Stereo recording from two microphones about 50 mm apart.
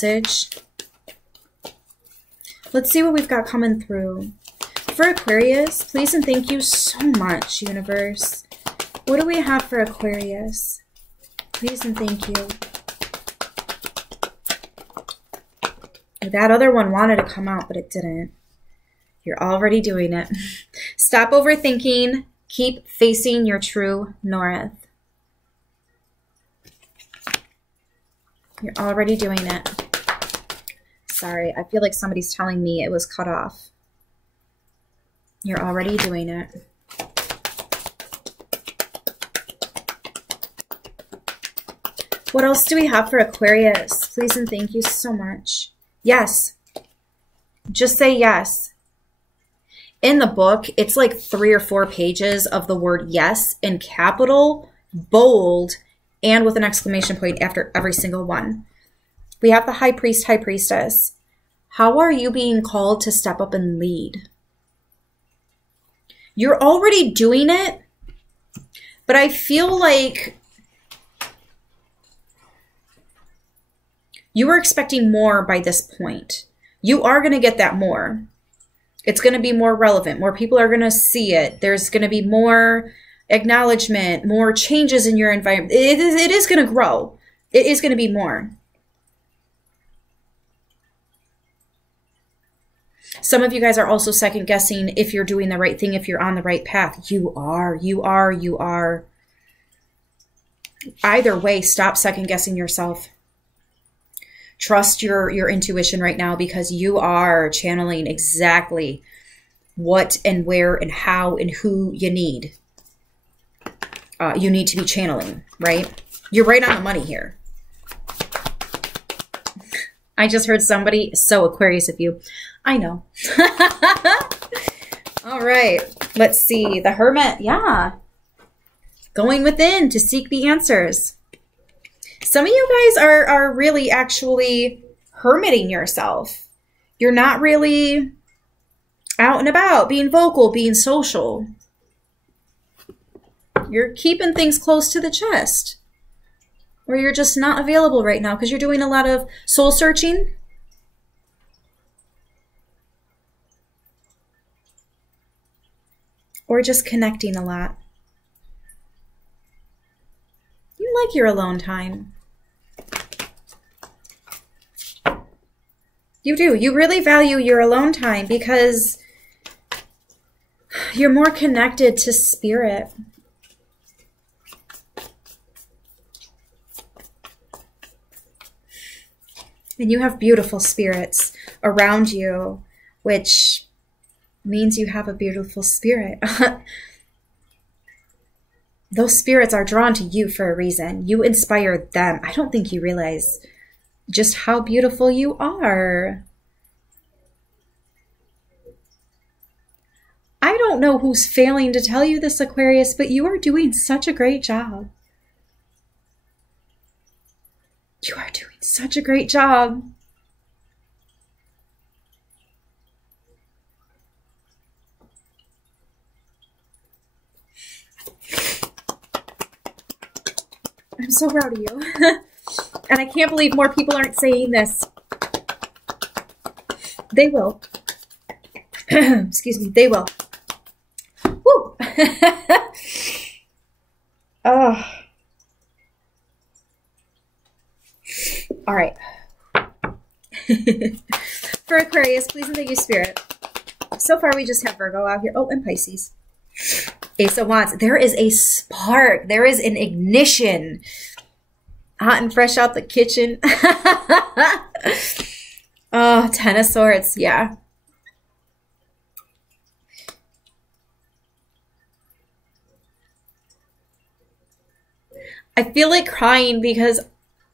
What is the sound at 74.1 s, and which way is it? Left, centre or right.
Speech, centre.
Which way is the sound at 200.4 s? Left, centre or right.
Centre.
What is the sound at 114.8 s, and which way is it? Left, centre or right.
Speech, centre.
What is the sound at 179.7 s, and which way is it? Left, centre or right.
Speech, centre.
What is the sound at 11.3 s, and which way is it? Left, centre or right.
Music, centre.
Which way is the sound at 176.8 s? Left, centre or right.
Centre.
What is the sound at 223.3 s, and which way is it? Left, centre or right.
Speech, centre.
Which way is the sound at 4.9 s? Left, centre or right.
Centre.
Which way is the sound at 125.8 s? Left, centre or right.
Right.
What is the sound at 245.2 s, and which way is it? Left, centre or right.
A woman's voice, centre.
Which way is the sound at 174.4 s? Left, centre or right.
Centre.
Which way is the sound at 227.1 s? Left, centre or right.
Centre.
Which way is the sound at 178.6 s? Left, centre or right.
Centre.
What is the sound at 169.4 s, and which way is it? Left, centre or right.
Dishes, centre.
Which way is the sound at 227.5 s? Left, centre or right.
Centre.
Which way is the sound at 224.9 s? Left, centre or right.
Centre.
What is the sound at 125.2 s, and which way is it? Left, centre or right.
Speech, centre.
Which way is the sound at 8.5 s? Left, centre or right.
Centre.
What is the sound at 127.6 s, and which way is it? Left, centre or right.
Speech, left.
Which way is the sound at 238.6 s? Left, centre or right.
Centre.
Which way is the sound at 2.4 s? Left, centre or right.
Centre.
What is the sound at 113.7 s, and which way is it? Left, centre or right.
Typing, centre.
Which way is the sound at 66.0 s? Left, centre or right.
Centre.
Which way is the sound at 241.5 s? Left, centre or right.
Centre.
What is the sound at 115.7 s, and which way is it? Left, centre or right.
Speech, centre.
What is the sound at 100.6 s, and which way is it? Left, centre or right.
Speech, centre.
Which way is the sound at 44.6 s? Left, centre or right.
Centre.